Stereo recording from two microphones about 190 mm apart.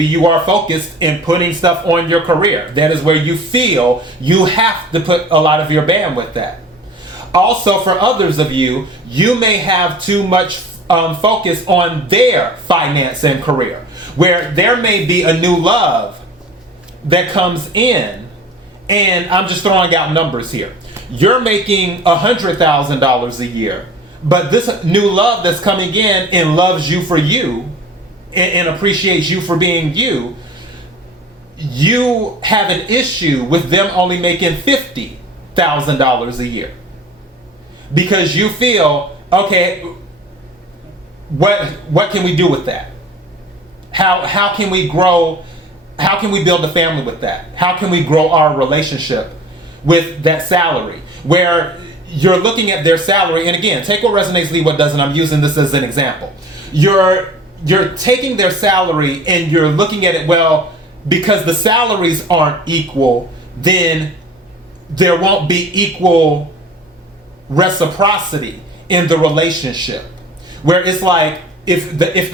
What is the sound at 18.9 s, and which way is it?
A man's voice, 25° right (ahead or behind).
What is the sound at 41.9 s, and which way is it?
A man's voice, 25° right (ahead or behind).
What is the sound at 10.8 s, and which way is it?
Speech, 25° right (ahead or behind).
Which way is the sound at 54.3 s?
25° right (ahead or behind).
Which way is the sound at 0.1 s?
25° right (ahead or behind).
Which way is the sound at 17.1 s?
25° right (ahead or behind).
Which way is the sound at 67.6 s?
20° right (ahead or behind).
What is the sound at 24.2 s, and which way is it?
A man's voice, 25° right (ahead or behind).